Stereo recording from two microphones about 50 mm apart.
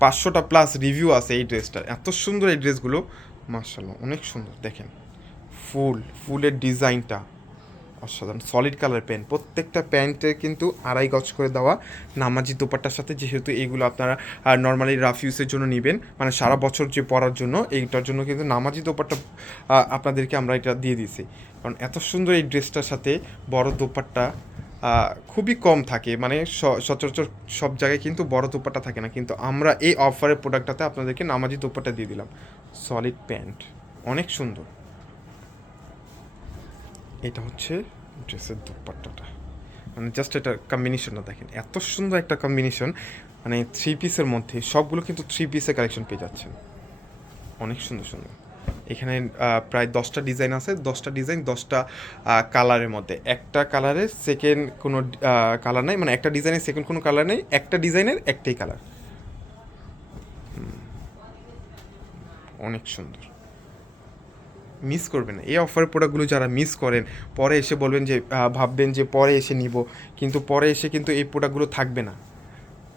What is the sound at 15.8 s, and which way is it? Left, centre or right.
A man's voice, left.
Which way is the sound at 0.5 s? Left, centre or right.
Centre.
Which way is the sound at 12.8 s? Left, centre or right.
Left.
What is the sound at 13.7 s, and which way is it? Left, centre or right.
Speech, left.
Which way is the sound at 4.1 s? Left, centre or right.
Left.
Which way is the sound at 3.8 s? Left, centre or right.
Centre.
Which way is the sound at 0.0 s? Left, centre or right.
Left.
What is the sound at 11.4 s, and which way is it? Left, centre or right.
Speech, left.